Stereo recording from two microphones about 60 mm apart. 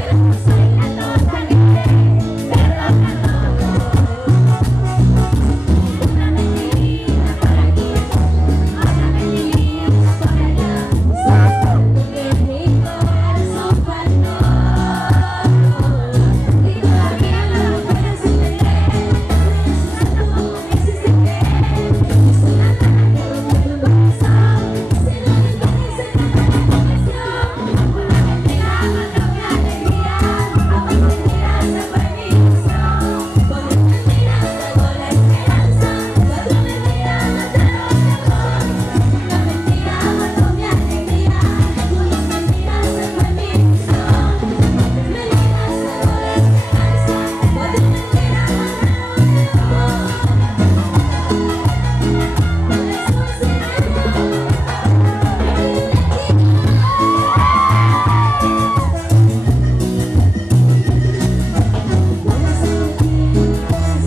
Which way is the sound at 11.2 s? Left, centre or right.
Centre.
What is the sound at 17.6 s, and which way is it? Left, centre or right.
Music, centre.